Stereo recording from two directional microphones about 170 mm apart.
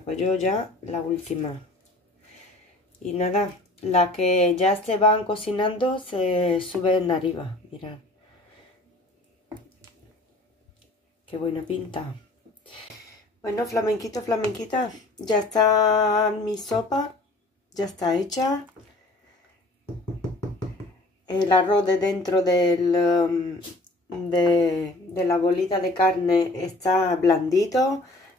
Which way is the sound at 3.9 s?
40° left (ahead or behind).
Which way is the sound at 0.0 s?
45° left (ahead or behind).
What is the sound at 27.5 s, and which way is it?
Speech, 20° left (ahead or behind).